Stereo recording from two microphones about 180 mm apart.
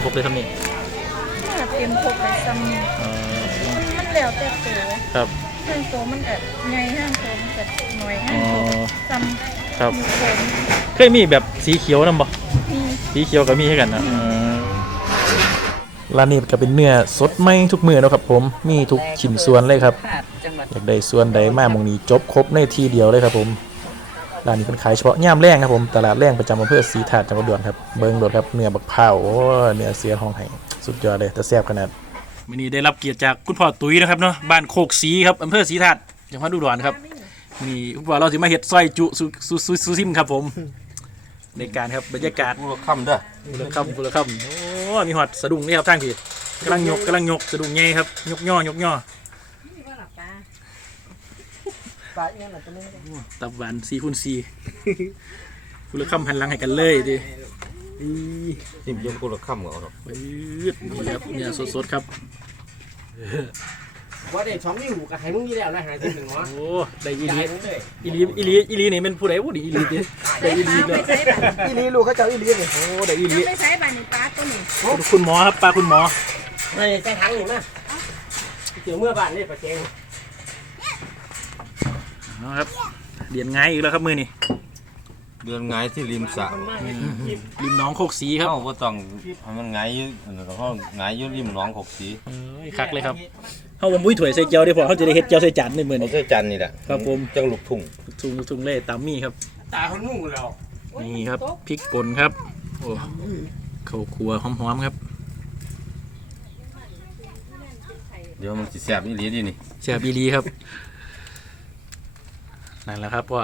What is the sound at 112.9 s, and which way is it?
Speech, centre (ahead or behind).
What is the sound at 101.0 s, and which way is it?
Speech, centre (ahead or behind).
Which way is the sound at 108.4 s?
Centre (ahead or behind).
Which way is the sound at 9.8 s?
10° right (ahead or behind).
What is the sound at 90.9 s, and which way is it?
Speech, centre (ahead or behind).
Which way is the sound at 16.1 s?
30° right (ahead or behind).